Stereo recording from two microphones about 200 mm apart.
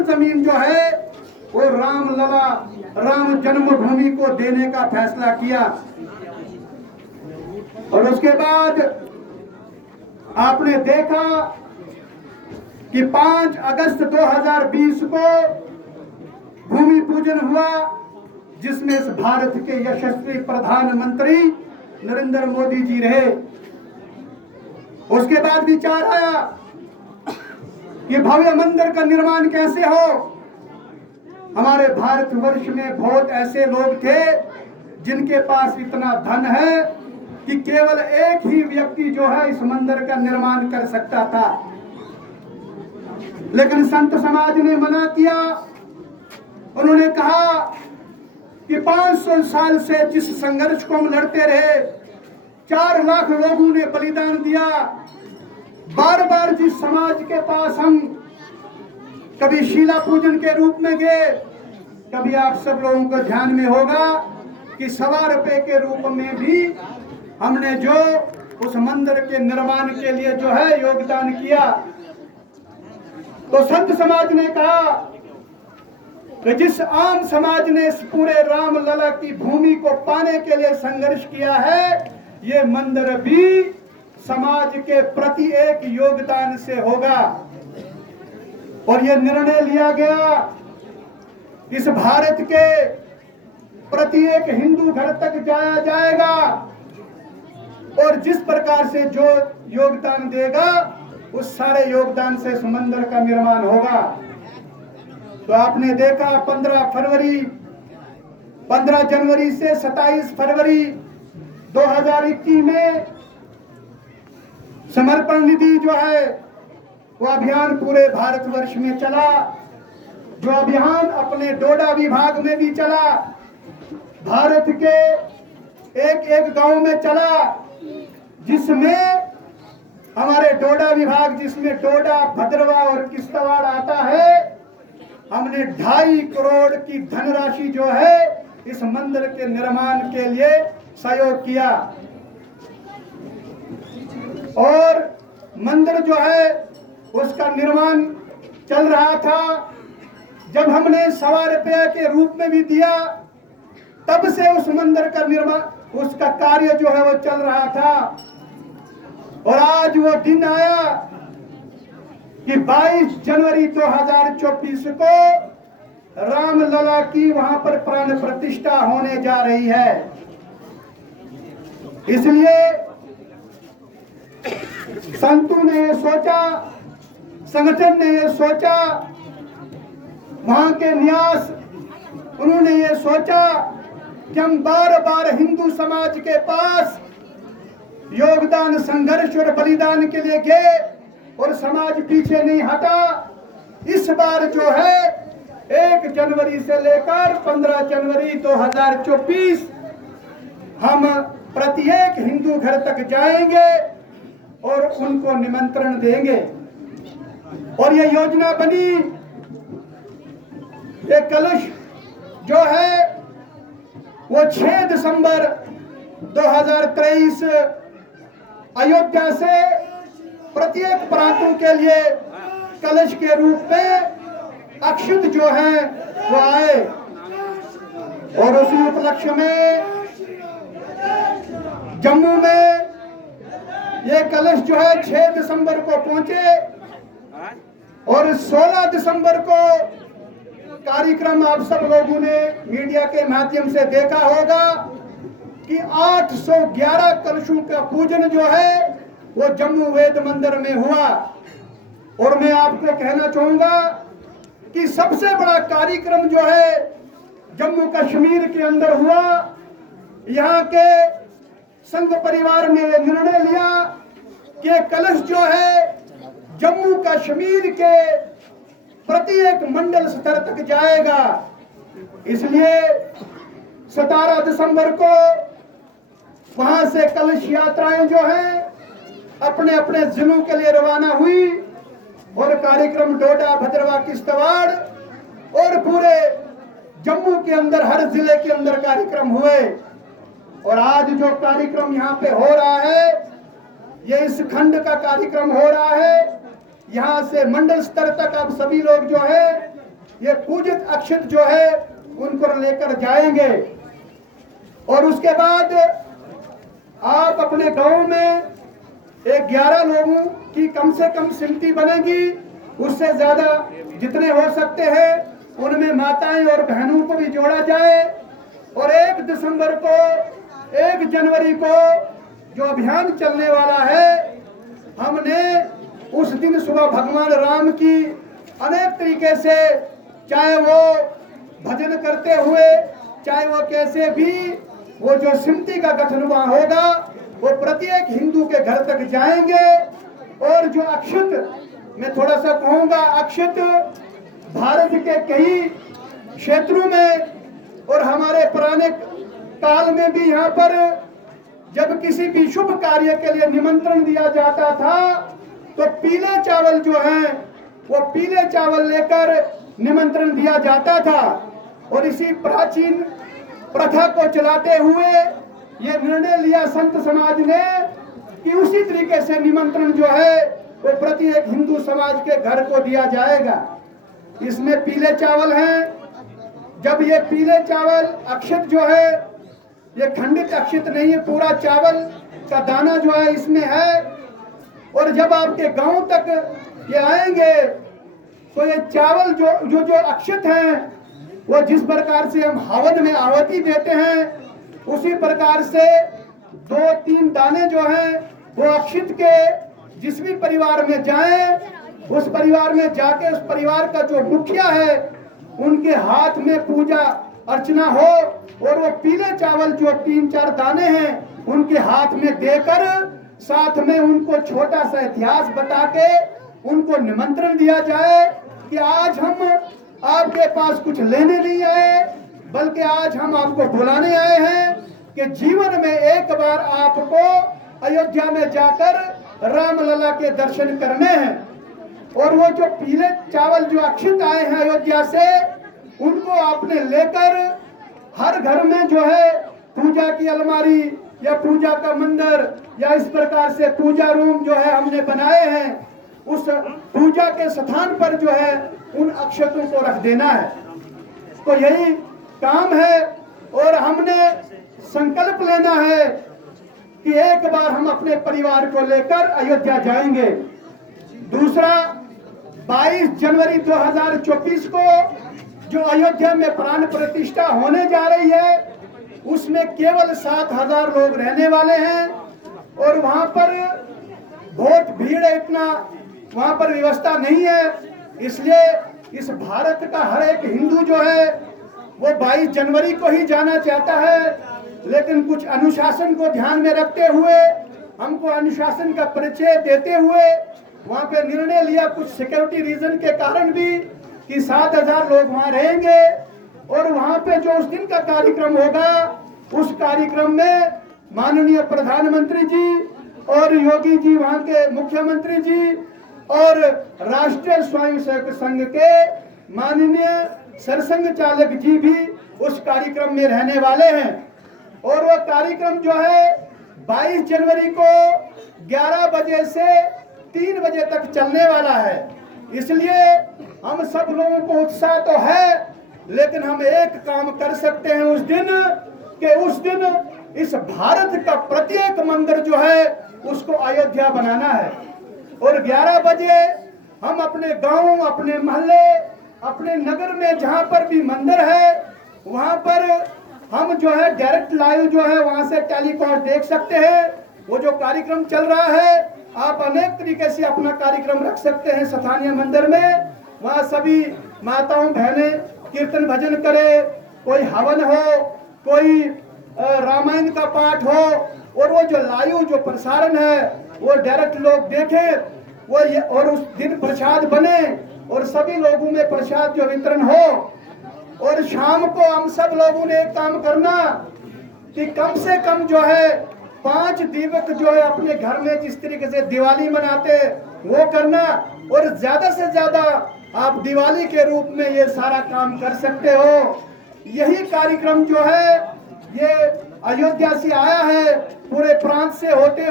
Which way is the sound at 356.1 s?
15° right (ahead or behind).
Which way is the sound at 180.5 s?
15° right (ahead or behind).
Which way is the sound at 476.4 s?
15° right (ahead or behind).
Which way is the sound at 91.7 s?
15° right (ahead or behind).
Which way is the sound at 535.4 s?
15° right (ahead or behind).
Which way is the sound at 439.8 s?
15° right (ahead or behind).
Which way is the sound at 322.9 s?
10° right (ahead or behind).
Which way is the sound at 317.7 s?
10° right (ahead or behind).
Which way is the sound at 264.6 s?
15° right (ahead or behind).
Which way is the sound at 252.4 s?
15° right (ahead or behind).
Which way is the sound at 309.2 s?
15° right (ahead or behind).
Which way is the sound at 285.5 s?
15° right (ahead or behind).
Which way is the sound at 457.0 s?
15° right (ahead or behind).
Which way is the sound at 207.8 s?
15° right (ahead or behind).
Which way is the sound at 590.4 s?
15° right (ahead or behind).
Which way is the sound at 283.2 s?
15° right (ahead or behind).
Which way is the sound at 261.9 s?
15° right (ahead or behind).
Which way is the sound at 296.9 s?
20° right (ahead or behind).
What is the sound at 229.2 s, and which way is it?
Speech, 15° right (ahead or behind).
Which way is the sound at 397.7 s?
15° right (ahead or behind).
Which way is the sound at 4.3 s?
10° right (ahead or behind).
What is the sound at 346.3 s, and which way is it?
Speech, 15° right (ahead or behind).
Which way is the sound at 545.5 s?
15° right (ahead or behind).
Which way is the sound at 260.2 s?
15° right (ahead or behind).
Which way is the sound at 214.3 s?
15° right (ahead or behind).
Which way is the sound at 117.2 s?
15° right (ahead or behind).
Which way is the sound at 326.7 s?
15° right (ahead or behind).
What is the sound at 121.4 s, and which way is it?
A man's voice, 15° right (ahead or behind).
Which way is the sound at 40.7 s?
10° right (ahead or behind).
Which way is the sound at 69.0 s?
15° right (ahead or behind).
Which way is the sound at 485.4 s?
15° right (ahead or behind).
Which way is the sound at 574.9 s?
15° right (ahead or behind).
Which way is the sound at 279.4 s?
15° right (ahead or behind).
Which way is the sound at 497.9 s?
15° right (ahead or behind).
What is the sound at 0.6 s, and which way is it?
Speech, 10° right (ahead or behind).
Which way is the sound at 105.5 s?
15° right (ahead or behind).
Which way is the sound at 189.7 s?
15° right (ahead or behind).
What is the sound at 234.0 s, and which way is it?
Speech, 15° right (ahead or behind).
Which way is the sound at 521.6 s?
15° right (ahead or behind).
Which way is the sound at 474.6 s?
15° right (ahead or behind).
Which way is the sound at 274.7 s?
15° right (ahead or behind).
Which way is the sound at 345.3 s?
55° right (ahead or behind).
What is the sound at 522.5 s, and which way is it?
Speech, 15° right (ahead or behind).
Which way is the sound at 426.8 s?
15° right (ahead or behind).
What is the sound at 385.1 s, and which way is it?
A man's voice, 15° right (ahead or behind).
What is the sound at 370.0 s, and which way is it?
Speech, 15° right (ahead or behind).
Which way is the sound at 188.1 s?
15° right (ahead or behind).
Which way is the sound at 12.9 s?
10° right (ahead or behind).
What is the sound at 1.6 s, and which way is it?
A man's voice, 60° right (ahead or behind).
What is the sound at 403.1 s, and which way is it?
A man's voice, 15° right (ahead or behind).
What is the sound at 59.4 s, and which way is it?
A man's voice, 10° right (ahead or behind).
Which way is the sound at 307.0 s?
15° right (ahead or behind).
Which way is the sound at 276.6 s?
15° right (ahead or behind).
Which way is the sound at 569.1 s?
15° right (ahead or behind).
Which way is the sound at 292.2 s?
20° right (ahead or behind).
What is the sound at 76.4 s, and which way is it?
Speech, 10° right (ahead or behind).